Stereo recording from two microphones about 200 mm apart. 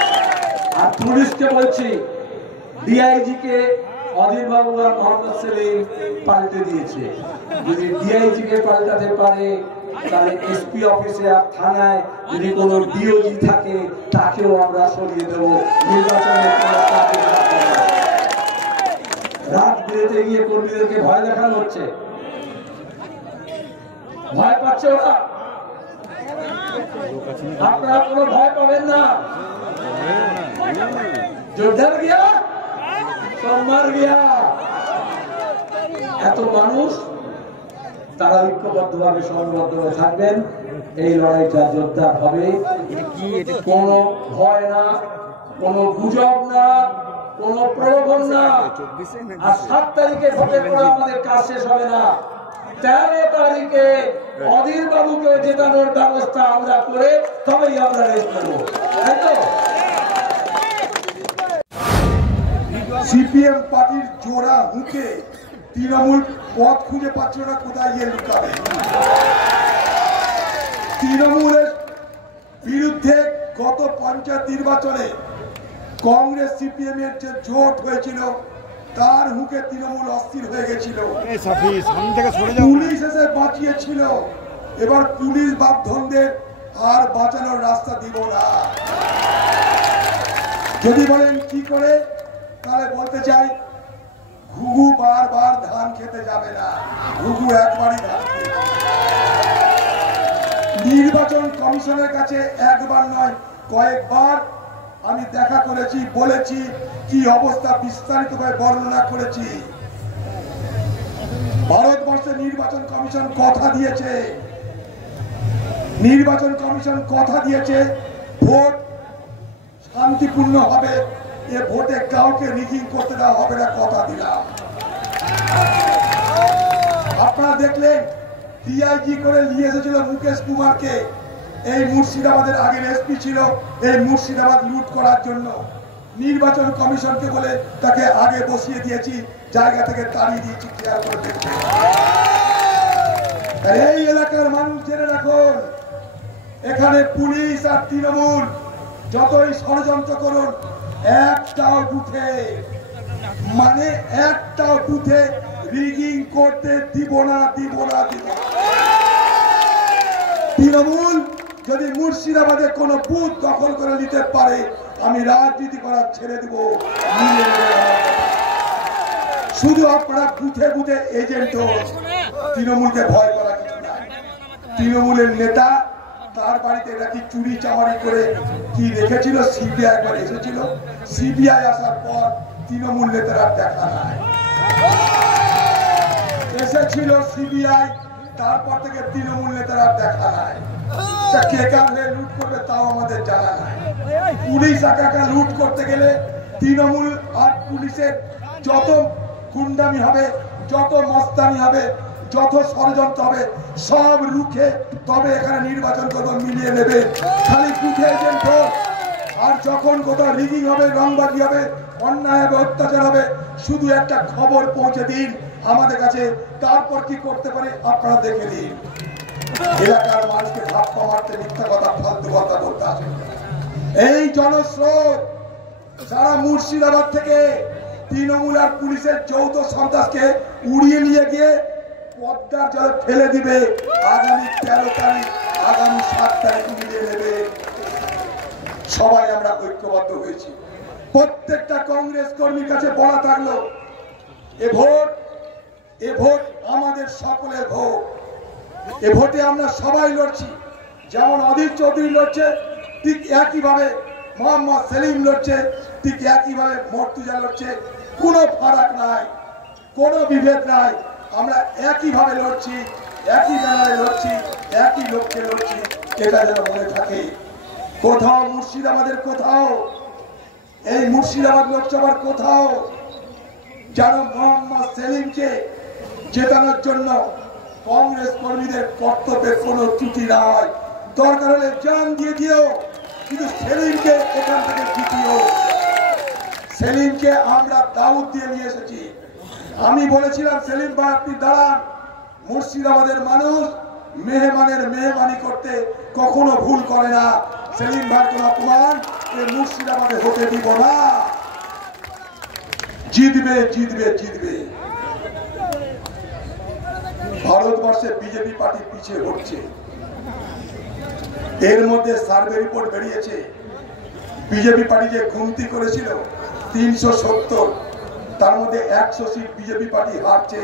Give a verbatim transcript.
আর পুলিশকে বলছি ডিআইজি কে অধীর বাংলা মোহাম্মদ সেলিম পাল্টে দিয়েছে। যদি ডিআইজি কে পাল্টাতে পারে তাহলে এসপি অফিসে আর থানায় যদি কোনো ডিওজি থাকে তাকেও আমরা সরিয়ে দেব। নির্বাচনের রাত বিরেতে গিয়ে কর্মীদেরকে ভয় দেখানো হচ্ছে, ভয় পাচ্ছে ওরা। আপনারা কোনো ভয় পাবেন না। যোদ্ধার গিয়া সোমবার গিয়া এত মানুষ তারা ঐক্যবদ্ধ ভাবে সংবদ্ধ হয়ে থাকবেন। এই লড়াইটা যোদ্ধার হবে। কোনো ভয় না, কোনো গুজব না, কোনো প্রলোভন না। আর সাত তারিখে ভোটের পরে আমাদের কাজ শেষ হবে না। তেরো তারিখে অধীর বাবুকে জেতানোর ব্যবস্থা আমরা করে তবেই আমরা রেস্ট করবো, তাই তো? সিপিএম পার্টির জোড়া হুঁকে তৃণমূল পথ খুঁজে পাচ্ছিল না কোথায় গিয়ে লুকাবে। তৃণমূলের বিরুদ্ধে গত পঞ্চায়েত নির্বাচনে কংগ্রেস সিপিএম এর যে জোট হয়েছিল তার হুঁকে তৃণমূল অস্থির হয়ে গেছিল। পুলিশ এসে বাঁচিয়েছিল। এবার পুলিশ বাপধনদের আর বাঁচানোর রাস্তা দিব না। যদি বলেন কি করে, তাহলে বলতে চাই ঘুঘু বারবার ধান খেতে যাবে না, ঘুঘু একবারই ধান খেতে। নির্বাচন কমিশনের কাছে একবার নয় কয়েকবার আমি দেখা করেছি, বলেছি, কি অবস্থা বিস্তারিতভাবে বর্ণনা করেছি। ভারতবর্ষের নির্বাচন কমিশন কথা দিয়েছে, নির্বাচন কমিশন কথা দিয়েছে ভোট শান্তিপূর্ণ হবে, এ ভোটে কাউকে রিগিং করতে দেওয়া হবে না, কথা দিলাম। আপনারা দেখলেন ডিআইজি করে নিয়ে এসেছিল মুকেশ কুমারকে। এই মুর্শিদাবাদের আগের এসপি ছিল, এই মুর্শিদাবাদ লুট করার জন্য নির্বাচন কমিশনকে বলে তাকে আগে বসিয়ে দিয়েছি, জায়গা থেকে তাড়িয়ে দিয়েছি। খেয়াল করে দেখবেন। এই এলাকার মানুষ জেনে রাখুন, এখানে পুলিশ আর তৃণমূল যতই ষড়যন্ত্র করুন, একটাও বুথে মানে একটাও বুথে রিগিং করতে দিব না, দিব না, দিব না। তৃণমূল যদি মুর্শিদাবাদে কোনো বুথ দখল করে নিতে পারে, আমি রাজনীতি করা ছেড়ে দিব। শুধু আপনারা বুথে বুথে এজেন্ট, তৃণমূলকে ভয় করা কিছু না। তৃণমূলের নেতা তার বাড়িতে নাকি চুরি চামারি করে কি রেখেছিল, সিবিআই একবার এসেছিল, সিবিআই আসার পর তৃণমূল নেতারা দেখা নাই। এসেছিল সিবিআই, তারপর থেকে তৃণমূল নেতারা দেখা নাই। কে কার হয়ে লুট করবে তাও আমাদের জানা নাই। পুলিশ একা লুট করতে গেলে তৃণমূল আর পুলিশের যত গুন্ডামি হবে, যত মস্তানি হবে, যত ষড়যন্ত্র হবে সব রুখে তবে এখানে নির্বাচন করবো, মিলিয়ে নেবে। খালি বুথে এজেন্ট ভোট। আর যখন কোথাও রিগিং হবে, রংবাজি হবে, অন্যায় হবে, অত্যাচার হবে, শুধু একটা খবর পৌঁছে দিন আমাদের কাছে, তারপর কি করতে পারে আপনারা দেখে দিন। এলাকার মানুষকে ধাপ্পা মারতে মিথ্যা কথা, ফালতু কথা বলতে আসে। এই জনস্রোত সারা মুর্শিদাবাদ থেকে তৃণমূল আর পুলিশের যৌথ সন্ত্রাসকে উড়িয়ে নিয়ে গিয়ে পদ্মার জলে ফেলে দিবে। আগামী তেরো তারিখ, আগামী সাত তারিখ মিলিয়ে নেবে। সবাই আমরা ঐক্যবদ্ধ হয়েছি। প্রত্যেকটা কংগ্রেস কর্মীর কাছে বলা থাকলো, এ ভোট এ ভোট আমাদের সকলের ভোট। এ ভোটে আমরা সবাই লড়ছি। যেমন অধীর চৌধুরী লড়ছে, ঠিক একইভাবে মোহাম্মদ সেলিম লড়ছে, ঠিক একইভাবে মর্তুজা লড়ছে। কোনো ফারাক নাই, কোনো বিভেদ নাই। আমরা একইভাবে লড়ছি, একই জায়গায় লড়ছি, একই লক্ষ্যে লড়ছি। এটা যেন মনে থাকে। কোথাও মুর্শিদাবাদের কোথাও, এই মুর্শিদাবাদ লোকসভার কোথাও যেন মোহাম্মদ সেলিমকে জেতানোর জন্য কংগ্রেস কর্মীদের কর্তব্যের কোনো ত্রুটি নাই। দরকার হলে জান দিয়ে দিও, কিন্তু সেলিমকে এখান থেকে জিতিও। সেলিমকে আমরা দাউদ দিয়ে নিয়ে এসেছি। আমি বলেছিলাম, সেলিম ভাই আপনি দাঁড়ান, মুর্শিদাবাদের মানুষ মেহমানের মেহমানি করতে কখনো ভুল করে না। সেলিম ভাই কোন অপমান মুর্শিদাবাদে হতে দিব না। জিতবে জিতবে জিতবে। ভারতবর্ষে বিজেপি পার্টি পিছিয়ে হচ্ছে। এর মধ্যে সার্ভে রিপোর্ট বেরিয়েছে, বিজেপি পার্টি যে কমতি করেছিল তিনশো সত্তর, তার মধ্যে একশো সিট বিজেপি পার্টি হারছে।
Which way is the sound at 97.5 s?
50° left (ahead or behind).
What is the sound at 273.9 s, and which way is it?
A man's voice, 55° left (ahead or behind).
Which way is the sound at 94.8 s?
50° left (ahead or behind).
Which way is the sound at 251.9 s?
50° left (ahead or behind).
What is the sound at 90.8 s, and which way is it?
A man's voice, 50° left (ahead or behind).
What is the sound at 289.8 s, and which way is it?
A man's voice, 50° left (ahead or behind).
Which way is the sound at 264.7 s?
55° left (ahead or behind).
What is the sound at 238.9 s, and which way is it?
A man's voice, 55° left (ahead or behind).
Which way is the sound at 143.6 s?
50° left (ahead or behind).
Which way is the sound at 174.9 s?
55° left (ahead or behind).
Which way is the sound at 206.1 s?
50° left (ahead or behind).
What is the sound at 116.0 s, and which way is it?
Speech, 50° left (ahead or behind).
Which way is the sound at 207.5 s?
50° left (ahead or behind).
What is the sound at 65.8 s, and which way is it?
A man's voice, 55° left (ahead or behind).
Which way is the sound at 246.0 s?
50° left (ahead or behind).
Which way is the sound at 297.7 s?
50° left (ahead or behind).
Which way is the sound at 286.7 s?
50° left (ahead or behind).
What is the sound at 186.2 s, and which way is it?
A woman's voice, 55° left (ahead or behind).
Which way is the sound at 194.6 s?
55° left (ahead or behind).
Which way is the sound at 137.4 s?
50° left (ahead or behind).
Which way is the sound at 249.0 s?
50° left (ahead or behind).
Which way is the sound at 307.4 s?
50° left (ahead or behind).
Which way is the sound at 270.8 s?
50° left (ahead or behind).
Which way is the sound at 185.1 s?
50° left (ahead or behind).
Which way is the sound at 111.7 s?
50° left (ahead or behind).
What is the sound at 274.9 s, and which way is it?
A man's voice, 50° left (ahead or behind).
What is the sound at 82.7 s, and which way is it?
A man's voice, 50° left (ahead or behind).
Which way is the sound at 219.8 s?
50° left (ahead or behind).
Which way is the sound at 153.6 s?
55° left (ahead or behind).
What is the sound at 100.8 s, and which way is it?
A man's voice, 50° left (ahead or behind).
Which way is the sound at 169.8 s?
55° left (ahead or behind).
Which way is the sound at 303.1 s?
55° left (ahead or behind).